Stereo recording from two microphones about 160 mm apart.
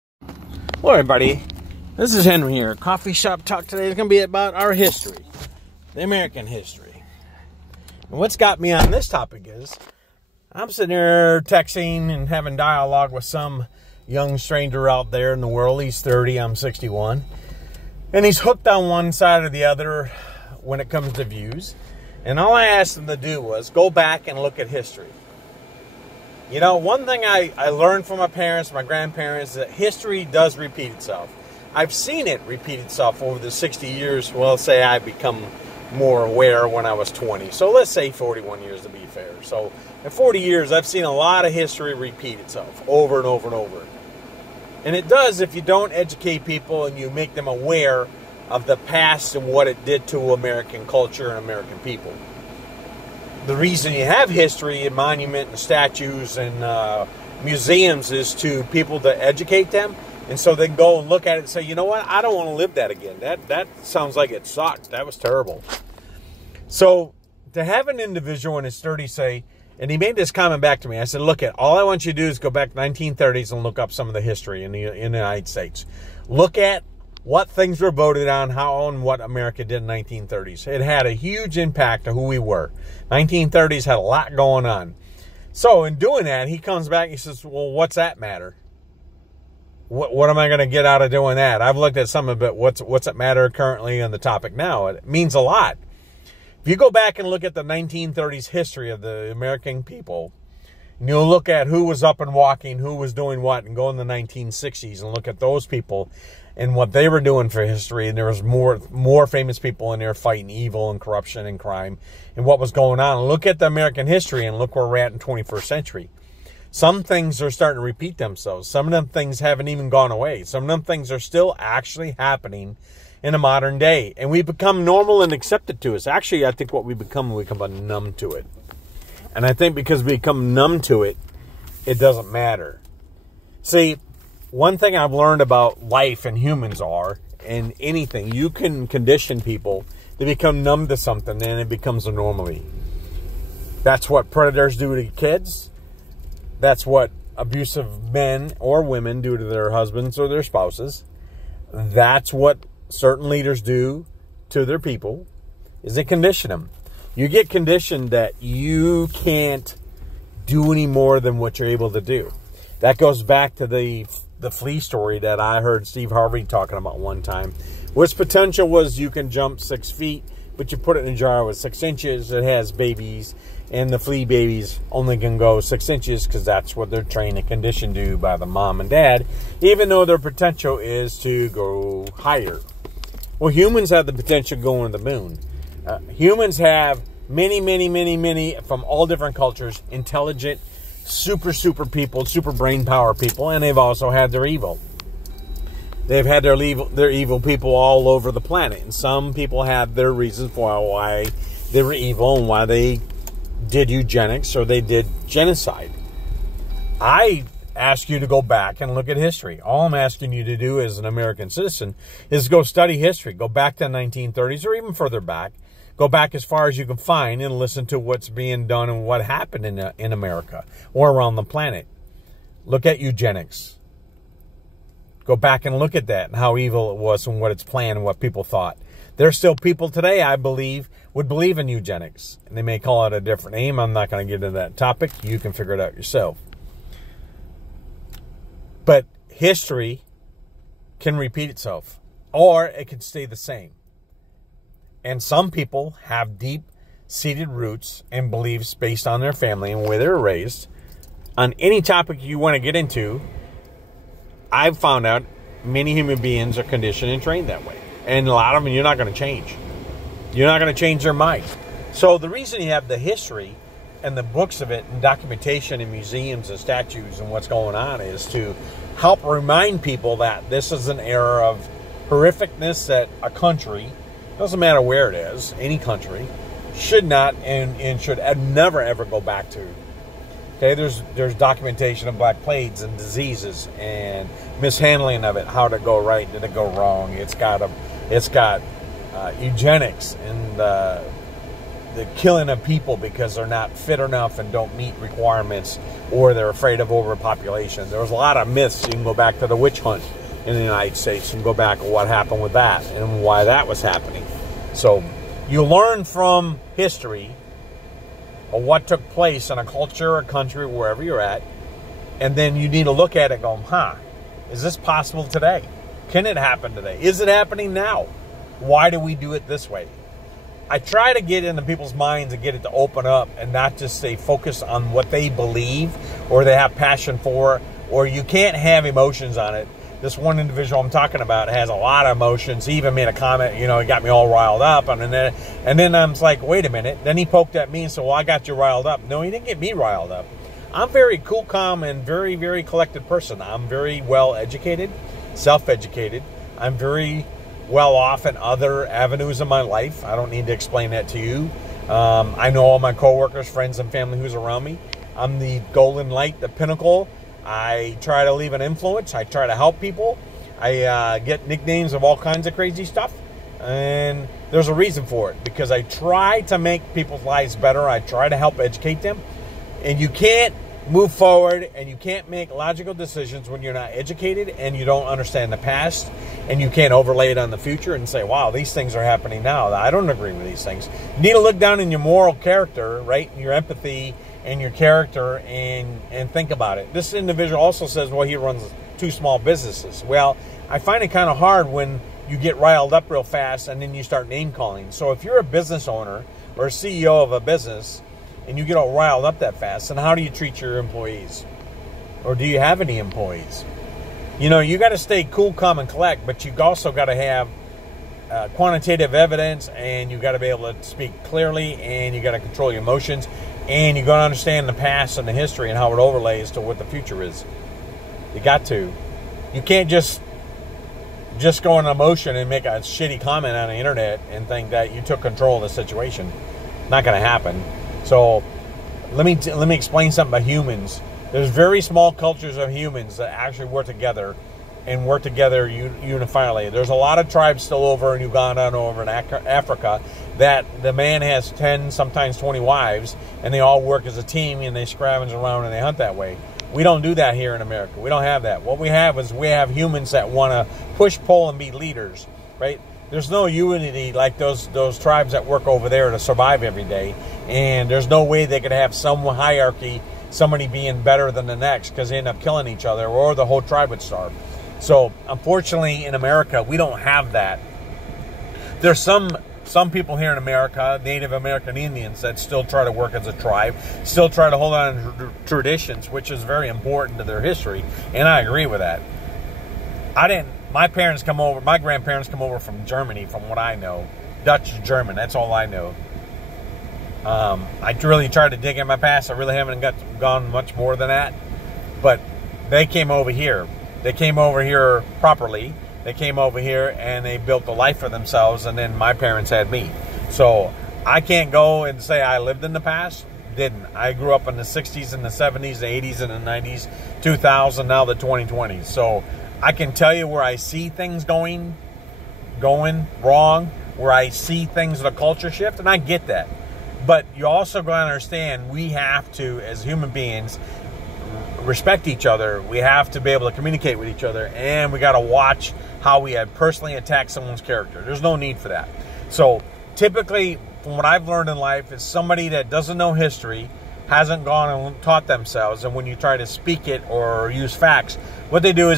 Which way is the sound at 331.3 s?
Centre (ahead or behind).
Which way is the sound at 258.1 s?
5° left (ahead or behind).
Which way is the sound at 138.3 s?
15° left (ahead or behind).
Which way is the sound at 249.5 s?
20° left (ahead or behind).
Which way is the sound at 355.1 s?
5° left (ahead or behind).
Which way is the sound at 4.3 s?
Centre (ahead or behind).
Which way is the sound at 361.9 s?
5° left (ahead or behind).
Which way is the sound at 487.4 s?
5° left (ahead or behind).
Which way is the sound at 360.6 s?
25° left (ahead or behind).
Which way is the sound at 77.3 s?
5° left (ahead or behind).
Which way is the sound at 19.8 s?
15° left (ahead or behind).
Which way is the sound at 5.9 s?
50° left (ahead or behind).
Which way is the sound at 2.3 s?
30° left (ahead or behind).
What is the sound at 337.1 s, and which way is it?
Speech, 5° left (ahead or behind).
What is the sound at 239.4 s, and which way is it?
Speech, 5° left (ahead or behind).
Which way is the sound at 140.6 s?
25° left (ahead or behind).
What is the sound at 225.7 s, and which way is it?
Speech, 10° left (ahead or behind).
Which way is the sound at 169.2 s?
20° left (ahead or behind).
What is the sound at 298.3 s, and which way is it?
Speech, 25° left (ahead or behind).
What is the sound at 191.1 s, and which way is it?
Speech, 30° left (ahead or behind).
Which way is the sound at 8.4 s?
15° left (ahead or behind).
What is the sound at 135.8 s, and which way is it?
Speech, centre (ahead or behind).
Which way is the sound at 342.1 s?
15° left (ahead or behind).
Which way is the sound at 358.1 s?
5° left (ahead or behind).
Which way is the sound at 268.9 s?
30° left (ahead or behind).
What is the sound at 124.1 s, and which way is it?
Speech, centre (ahead or behind).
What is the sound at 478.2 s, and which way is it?
Speech, centre (ahead or behind).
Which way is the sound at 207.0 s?
20° left (ahead or behind).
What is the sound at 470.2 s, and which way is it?
Speech, 10° left (ahead or behind).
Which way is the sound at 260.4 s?
5° left (ahead or behind).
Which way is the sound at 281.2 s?
25° left (ahead or behind).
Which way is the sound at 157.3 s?
10° left (ahead or behind).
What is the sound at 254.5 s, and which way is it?
Speech, centre (ahead or behind).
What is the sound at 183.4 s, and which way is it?
Speech, 30° left (ahead or behind).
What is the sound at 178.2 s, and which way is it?
Speech, 15° left (ahead or behind).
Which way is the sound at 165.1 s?
25° left (ahead or behind).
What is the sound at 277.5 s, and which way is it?
Speech, 30° left (ahead or behind).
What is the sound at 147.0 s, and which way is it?
Speech, 30° left (ahead or behind).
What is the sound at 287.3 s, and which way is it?
Speech, 20° left (ahead or behind).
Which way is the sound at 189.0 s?
30° left (ahead or behind).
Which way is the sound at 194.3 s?
40° left (ahead or behind).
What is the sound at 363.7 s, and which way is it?
Speech, 25° left (ahead or behind).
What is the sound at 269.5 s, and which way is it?
A man's voice, 15° left (ahead or behind).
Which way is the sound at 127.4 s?
25° left (ahead or behind).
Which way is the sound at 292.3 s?
30° left (ahead or behind).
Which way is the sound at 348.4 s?
5° left (ahead or behind).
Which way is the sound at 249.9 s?
5° right (ahead or behind).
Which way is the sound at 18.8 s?
Centre (ahead or behind).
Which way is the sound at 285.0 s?
30° left (ahead or behind).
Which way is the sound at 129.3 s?
10° left (ahead or behind).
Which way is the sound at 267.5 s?
20° left (ahead or behind).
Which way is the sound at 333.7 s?
Centre (ahead or behind).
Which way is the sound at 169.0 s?
50° left (ahead or behind).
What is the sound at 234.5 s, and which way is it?
Speech, 10° left (ahead or behind).